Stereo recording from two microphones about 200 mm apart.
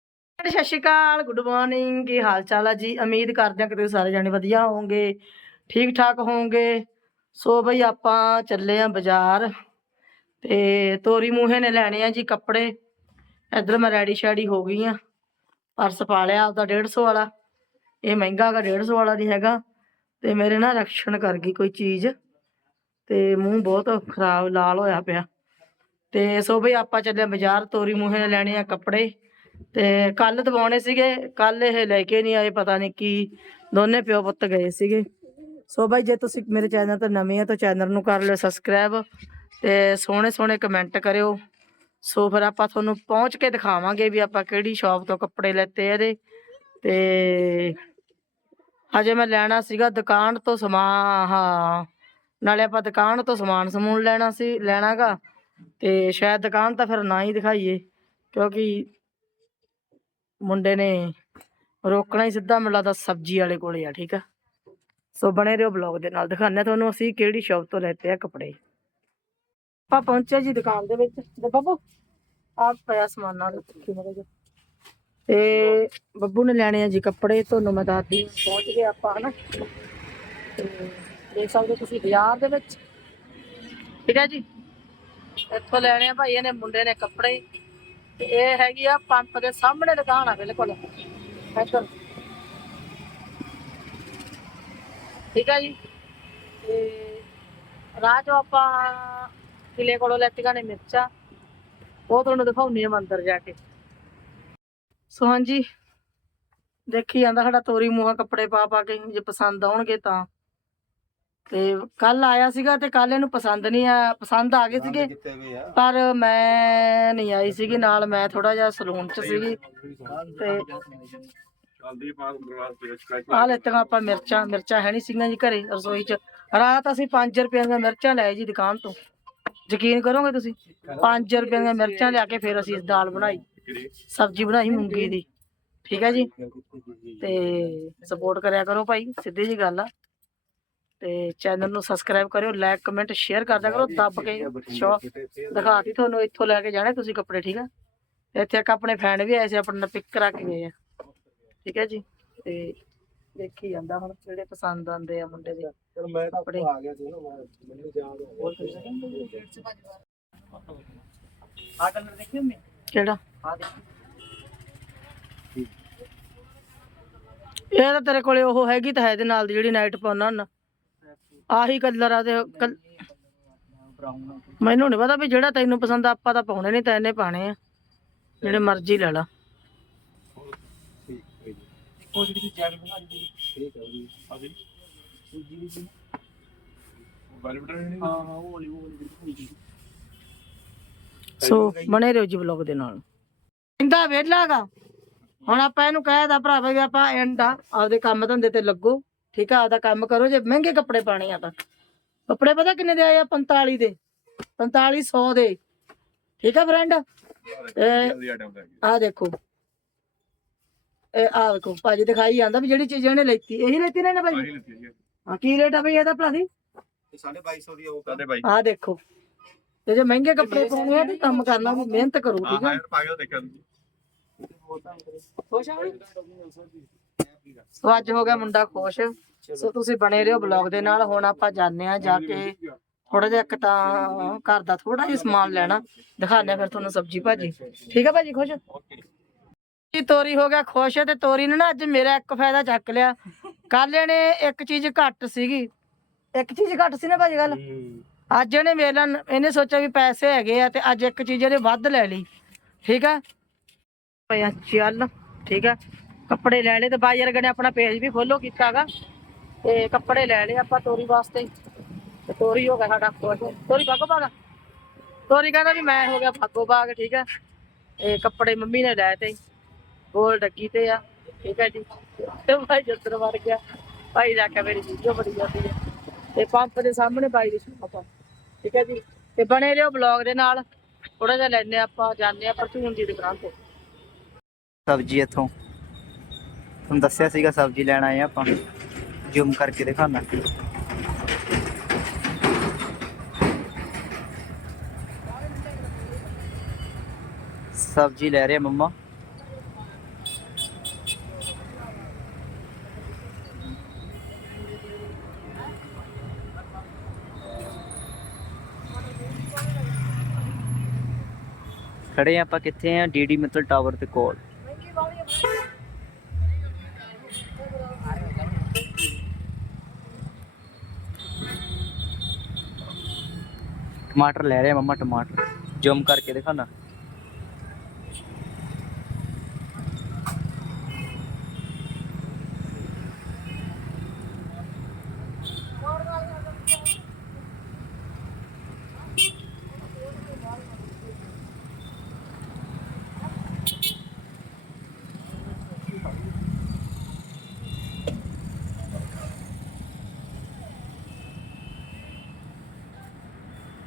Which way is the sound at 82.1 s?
15° right (ahead or behind).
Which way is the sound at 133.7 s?
15° right (ahead or behind).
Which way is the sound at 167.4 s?
10° right (ahead or behind).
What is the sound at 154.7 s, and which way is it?
Speech, 40° left (ahead or behind).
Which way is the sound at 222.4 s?
10° right (ahead or behind).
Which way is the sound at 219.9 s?
15° left (ahead or behind).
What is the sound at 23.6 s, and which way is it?
Speech, 10° right (ahead or behind).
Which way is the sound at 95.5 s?
30° left (ahead or behind).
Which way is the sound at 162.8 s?
10° right (ahead or behind).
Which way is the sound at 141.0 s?
5° right (ahead or behind).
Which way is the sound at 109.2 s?
40° left (ahead or behind).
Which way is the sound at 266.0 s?
35° left (ahead or behind).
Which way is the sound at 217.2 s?
50° left (ahead or behind).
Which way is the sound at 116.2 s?
40° left (ahead or behind).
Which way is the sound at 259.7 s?
5° right (ahead or behind).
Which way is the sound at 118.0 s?
35° left (ahead or behind).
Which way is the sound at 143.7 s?
25° left (ahead or behind).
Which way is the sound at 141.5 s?
5° right (ahead or behind).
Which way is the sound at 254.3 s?
15° right (ahead or behind).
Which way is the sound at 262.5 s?
10° right (ahead or behind).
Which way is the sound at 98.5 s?
5° right (ahead or behind).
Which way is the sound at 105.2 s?
35° left (ahead or behind).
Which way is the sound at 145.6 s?
35° left (ahead or behind).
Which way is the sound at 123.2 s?
30° left (ahead or behind).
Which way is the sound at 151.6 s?
5° right (ahead or behind).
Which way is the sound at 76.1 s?
Centre (ahead or behind).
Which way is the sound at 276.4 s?
15° right (ahead or behind).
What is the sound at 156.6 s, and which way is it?
Speech, 30° right (ahead or behind).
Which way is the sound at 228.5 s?
35° left (ahead or behind).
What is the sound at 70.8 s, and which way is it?
Speech, 25° right (ahead or behind).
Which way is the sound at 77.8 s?
10° right (ahead or behind).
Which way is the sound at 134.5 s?
5° right (ahead or behind).